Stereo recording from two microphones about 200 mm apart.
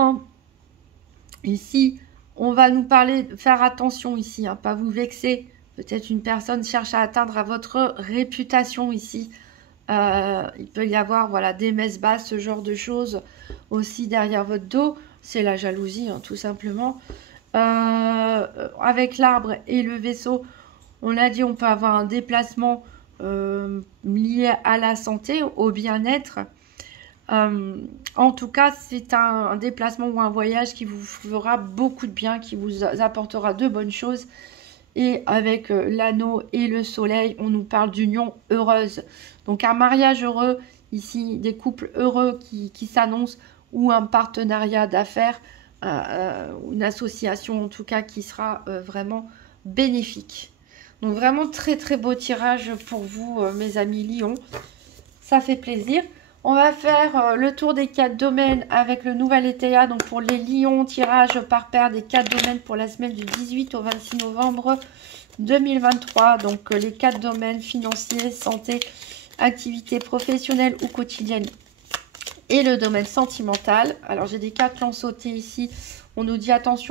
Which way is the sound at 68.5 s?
65° right (ahead or behind).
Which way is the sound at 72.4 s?
60° right (ahead or behind).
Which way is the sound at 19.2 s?
45° right (ahead or behind).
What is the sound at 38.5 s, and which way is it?
Speech, 55° right (ahead or behind).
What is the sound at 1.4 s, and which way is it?
Speech, 50° right (ahead or behind).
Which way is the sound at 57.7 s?
55° right (ahead or behind).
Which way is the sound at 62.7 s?
60° right (ahead or behind).